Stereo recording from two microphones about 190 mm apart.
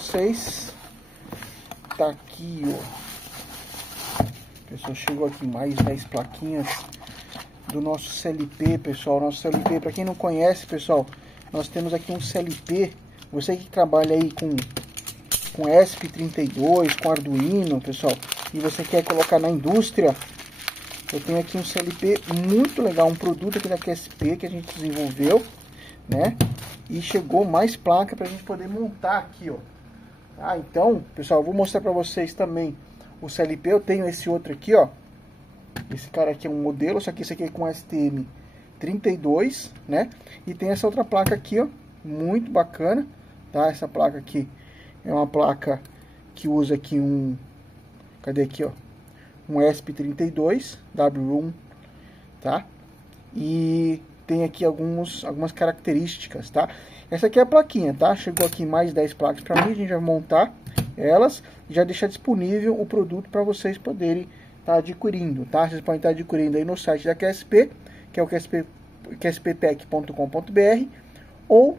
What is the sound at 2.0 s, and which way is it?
Speech, 10° right (ahead or behind).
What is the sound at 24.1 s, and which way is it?
Speech, 5° right (ahead or behind).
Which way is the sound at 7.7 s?
10° right (ahead or behind).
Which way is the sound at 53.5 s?
Centre (ahead or behind).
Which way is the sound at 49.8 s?
5° right (ahead or behind).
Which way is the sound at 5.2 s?
10° right (ahead or behind).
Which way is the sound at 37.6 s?
15° right (ahead or behind).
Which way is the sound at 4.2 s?
15° left (ahead or behind).